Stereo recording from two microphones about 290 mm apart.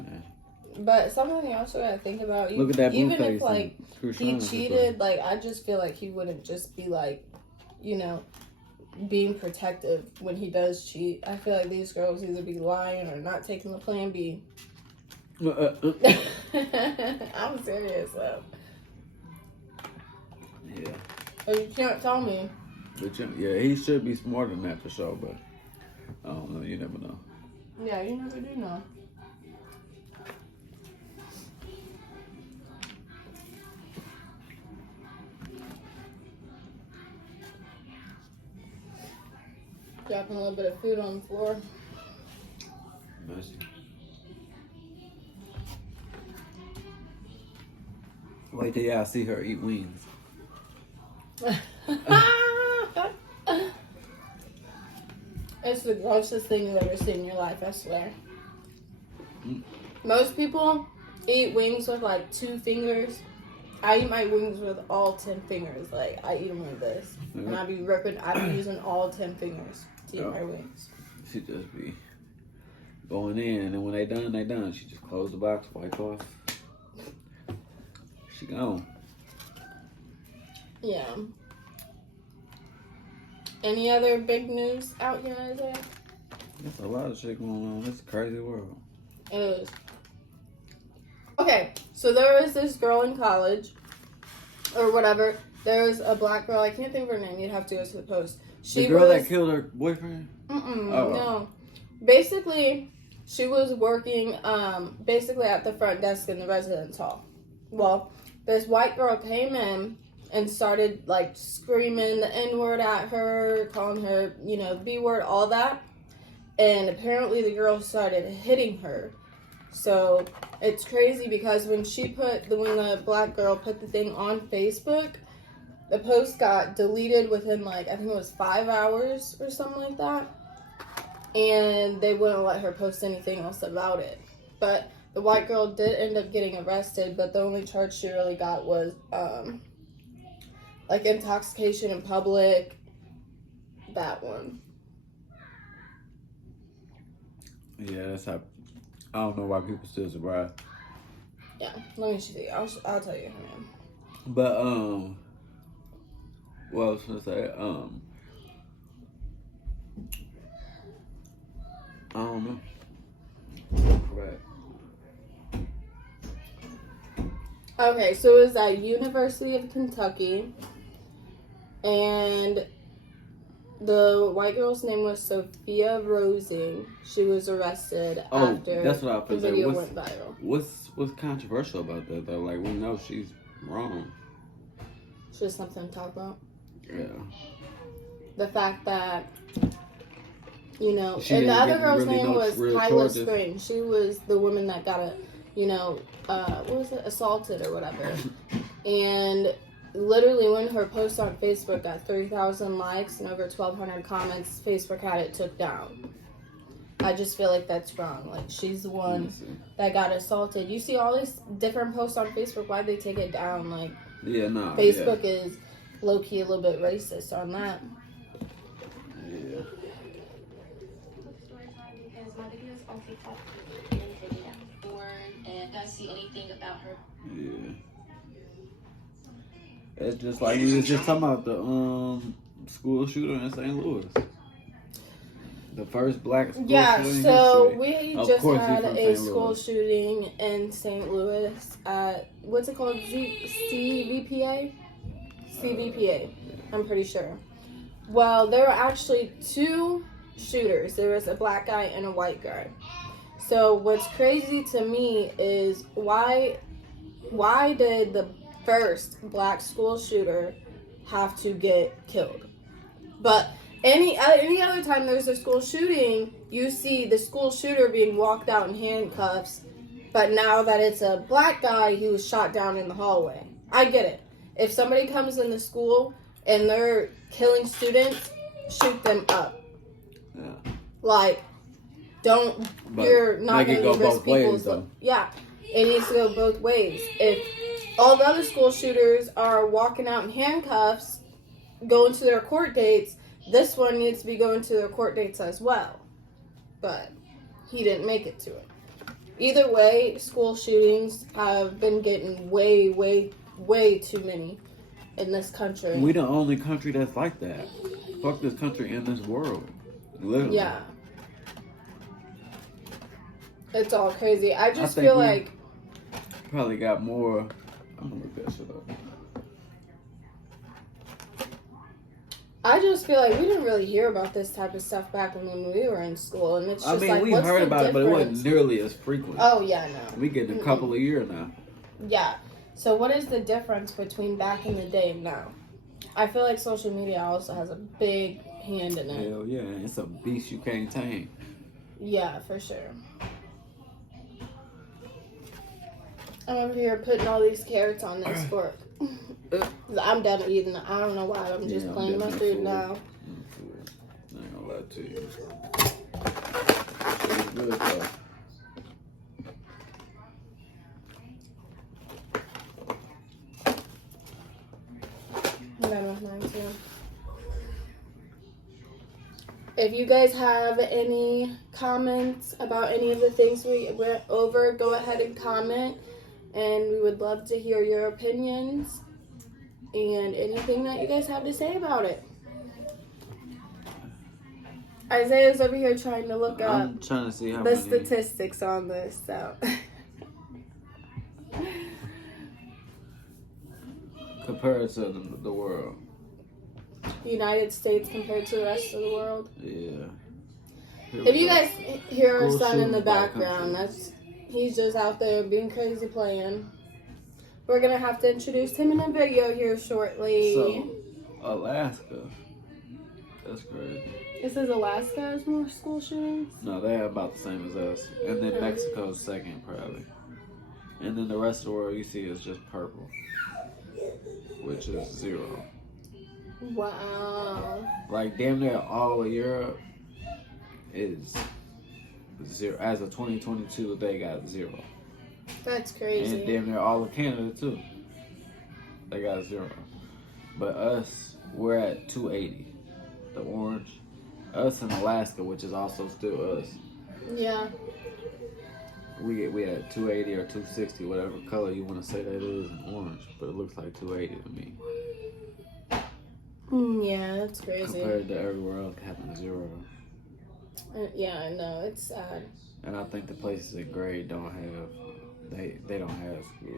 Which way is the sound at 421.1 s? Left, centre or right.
Centre.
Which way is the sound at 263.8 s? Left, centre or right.
Centre.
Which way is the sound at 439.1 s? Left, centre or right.
Centre.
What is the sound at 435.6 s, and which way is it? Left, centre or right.
Music, centre.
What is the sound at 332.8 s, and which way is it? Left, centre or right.
A woman's voice, centre.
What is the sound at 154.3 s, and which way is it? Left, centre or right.
Speech, centre.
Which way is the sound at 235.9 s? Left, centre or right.
Centre.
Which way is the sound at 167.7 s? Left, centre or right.
Centre.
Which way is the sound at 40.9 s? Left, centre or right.
Centre.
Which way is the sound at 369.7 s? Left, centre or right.
Centre.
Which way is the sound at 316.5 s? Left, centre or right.
Centre.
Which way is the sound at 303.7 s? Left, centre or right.
Centre.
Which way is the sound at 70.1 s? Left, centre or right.
Centre.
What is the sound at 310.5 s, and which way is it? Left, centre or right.
Speech, centre.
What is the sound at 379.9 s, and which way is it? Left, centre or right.
Speech, centre.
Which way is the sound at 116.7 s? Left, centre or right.
Centre.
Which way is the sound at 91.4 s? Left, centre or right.
Centre.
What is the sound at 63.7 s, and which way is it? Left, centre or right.
Speech, centre.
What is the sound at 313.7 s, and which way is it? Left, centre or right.
Speech, centre.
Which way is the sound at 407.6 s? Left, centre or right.
Centre.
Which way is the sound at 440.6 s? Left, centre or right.
Centre.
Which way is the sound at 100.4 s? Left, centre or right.
Centre.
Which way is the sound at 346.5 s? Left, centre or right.
Centre.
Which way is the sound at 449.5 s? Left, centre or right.
Centre.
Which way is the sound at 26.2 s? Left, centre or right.
Centre.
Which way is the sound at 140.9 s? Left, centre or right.
Centre.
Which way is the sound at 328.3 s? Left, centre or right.
Centre.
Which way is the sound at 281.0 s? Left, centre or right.
Centre.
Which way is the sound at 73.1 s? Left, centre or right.
Centre.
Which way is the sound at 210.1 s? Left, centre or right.
Centre.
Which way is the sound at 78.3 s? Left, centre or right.
Centre.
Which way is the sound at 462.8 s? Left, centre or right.
Centre.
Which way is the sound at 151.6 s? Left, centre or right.
Centre.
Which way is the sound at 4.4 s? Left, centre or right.
Centre.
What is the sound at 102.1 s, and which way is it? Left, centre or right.
Speech, centre.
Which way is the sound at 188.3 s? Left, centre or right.
Centre.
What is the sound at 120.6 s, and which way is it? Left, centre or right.
Speech, centre.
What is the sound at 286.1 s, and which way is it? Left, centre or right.
Speech, centre.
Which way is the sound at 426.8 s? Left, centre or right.
Centre.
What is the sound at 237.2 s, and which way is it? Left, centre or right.
A woman's voice, centre.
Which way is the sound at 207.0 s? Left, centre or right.
Centre.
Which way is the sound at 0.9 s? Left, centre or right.
Centre.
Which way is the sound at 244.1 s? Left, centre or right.
Centre.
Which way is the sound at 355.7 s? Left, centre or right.
Centre.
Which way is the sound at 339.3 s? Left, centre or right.
Centre.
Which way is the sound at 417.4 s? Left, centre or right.
Centre.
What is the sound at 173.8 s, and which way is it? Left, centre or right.
Speech, centre.